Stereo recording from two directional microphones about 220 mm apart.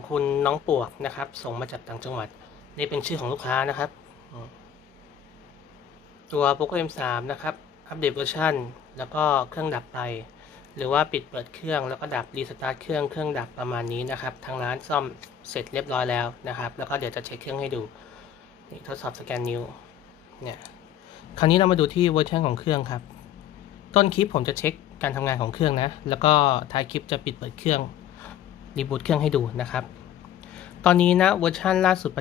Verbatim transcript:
คุณน้องปวกนะครับส่งมาจากต่างจังหวัดนี่เป็นชื่อของลูกค้านะครับตัว Poco เอ็ม สาม นะครับอัปเดตเวอร์ชันแล้วก็เครื่องดับไปหรือว่าปิดเปิดเครื่องแล้วก็ดับรีสตาร์ทเครื่องเครื่องดับประมาณนี้นะครับทางร้านซ่อมเสร็จเรียบร้อยแล้วนะครับแล้วก็เดี๋ยวจะเช็คเครื่องให้ดูนี่ทดสอบสแกนนิ้วเนี่ยคราวนี้เรามาดูที่เวอร์ชันของเครื่องครับต้นคลิปผมจะเช็คการทำงานของเครื่องนะแล้วก็ท้ายคลิปจะปิดเปิดเครื่องรีบูตเครื่องให้ดูนะครับตอนนี้นะเวอร์ชันล่าสุด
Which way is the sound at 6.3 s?
5° left (ahead or behind).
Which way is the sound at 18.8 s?
5° left (ahead or behind).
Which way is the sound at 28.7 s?
5° left (ahead or behind).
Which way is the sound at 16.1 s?
5° left (ahead or behind).